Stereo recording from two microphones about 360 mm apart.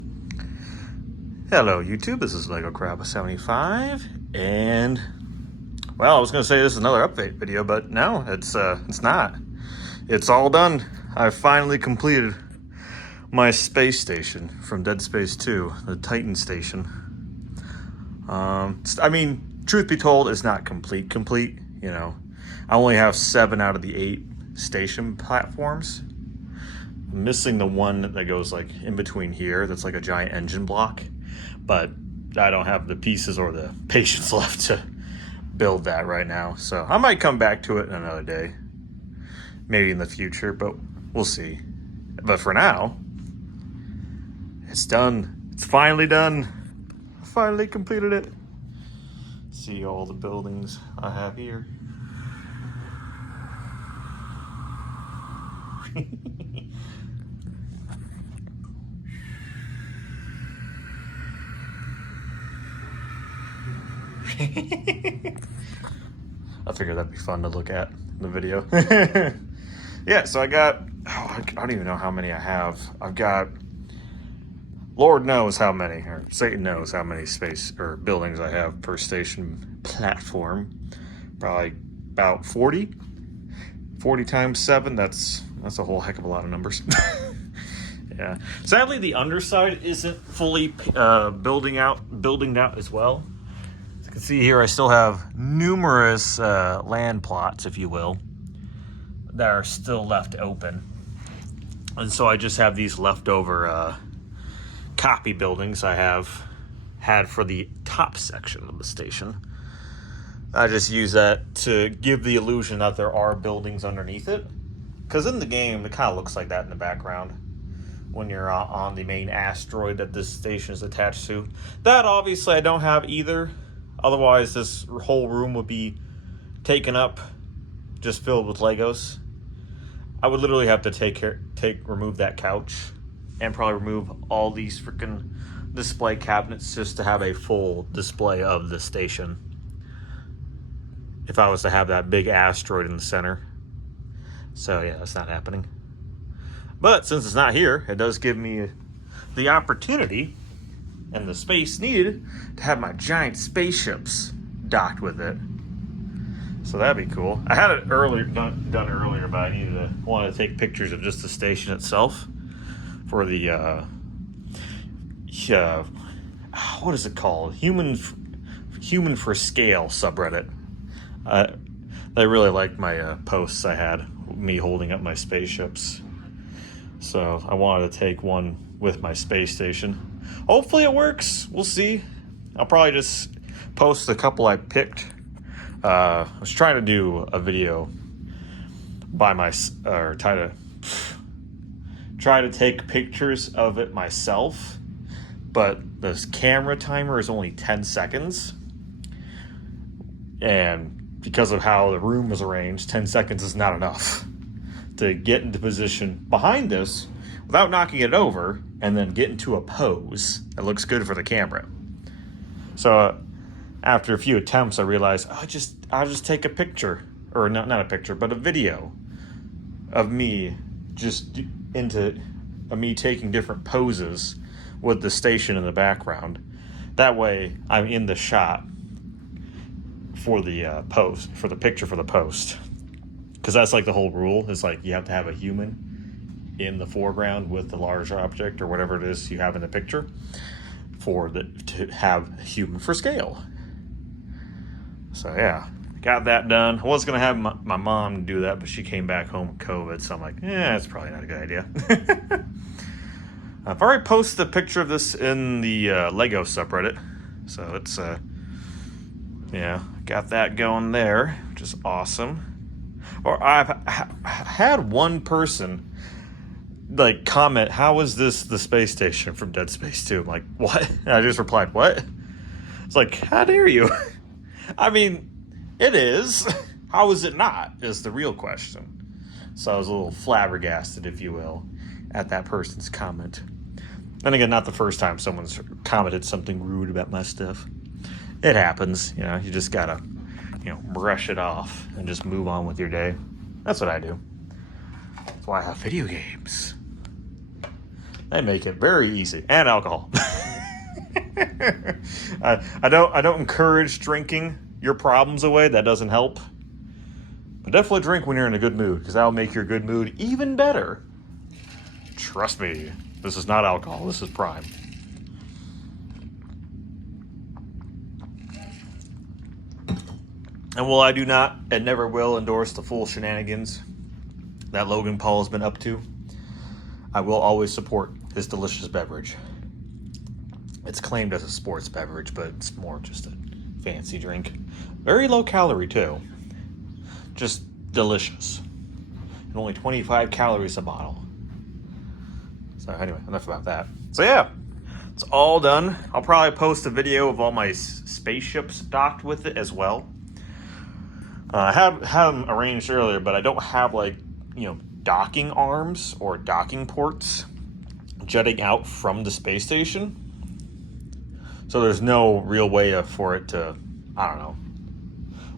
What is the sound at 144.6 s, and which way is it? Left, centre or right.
Speech, right.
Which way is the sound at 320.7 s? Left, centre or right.
Centre.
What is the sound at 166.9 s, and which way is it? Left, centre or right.
Speech, right.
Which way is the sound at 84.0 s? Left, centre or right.
Right.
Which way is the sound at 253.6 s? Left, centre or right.
Centre.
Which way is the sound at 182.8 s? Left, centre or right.
Right.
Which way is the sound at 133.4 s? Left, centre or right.
Centre.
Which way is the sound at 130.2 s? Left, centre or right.
Centre.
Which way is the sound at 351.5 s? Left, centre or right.
Centre.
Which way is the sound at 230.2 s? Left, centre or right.
Centre.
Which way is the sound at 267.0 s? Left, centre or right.
Centre.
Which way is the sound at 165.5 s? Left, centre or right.
Right.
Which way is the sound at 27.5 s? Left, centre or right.
Right.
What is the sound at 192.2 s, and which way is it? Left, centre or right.
Speech, centre.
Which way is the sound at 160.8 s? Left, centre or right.
Right.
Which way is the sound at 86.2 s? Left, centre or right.
Right.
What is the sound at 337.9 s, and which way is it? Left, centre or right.
Speech, centre.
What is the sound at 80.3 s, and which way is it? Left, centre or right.
Speech, right.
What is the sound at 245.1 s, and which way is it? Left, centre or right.
Speech, centre.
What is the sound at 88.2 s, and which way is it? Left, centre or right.
Speech, centre.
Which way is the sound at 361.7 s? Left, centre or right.
Centre.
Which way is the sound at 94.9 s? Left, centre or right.
Centre.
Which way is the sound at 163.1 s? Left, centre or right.
Right.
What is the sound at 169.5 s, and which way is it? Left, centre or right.
Speech, right.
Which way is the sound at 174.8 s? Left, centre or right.
Right.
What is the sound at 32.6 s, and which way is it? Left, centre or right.
Speech, right.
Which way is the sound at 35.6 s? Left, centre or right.
Centre.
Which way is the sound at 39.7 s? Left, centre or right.
Centre.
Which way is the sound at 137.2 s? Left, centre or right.
Right.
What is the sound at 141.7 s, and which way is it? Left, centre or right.
A man's voice, centre.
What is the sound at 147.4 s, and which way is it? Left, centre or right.
A man's voice, centre.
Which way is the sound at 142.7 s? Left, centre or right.
Right.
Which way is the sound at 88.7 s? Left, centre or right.
Right.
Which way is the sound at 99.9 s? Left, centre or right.
Centre.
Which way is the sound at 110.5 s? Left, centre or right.
Centre.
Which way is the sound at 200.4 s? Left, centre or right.
Centre.